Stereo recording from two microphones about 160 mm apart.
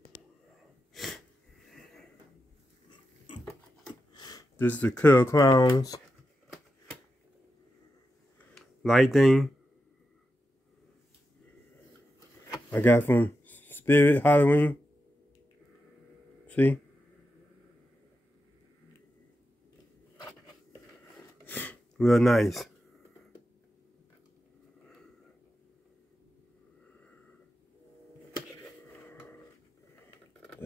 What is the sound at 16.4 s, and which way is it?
Speech, 10° left (ahead or behind).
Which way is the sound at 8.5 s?
Centre (ahead or behind).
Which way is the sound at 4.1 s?
25° left (ahead or behind).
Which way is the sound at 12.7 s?
10° left (ahead or behind).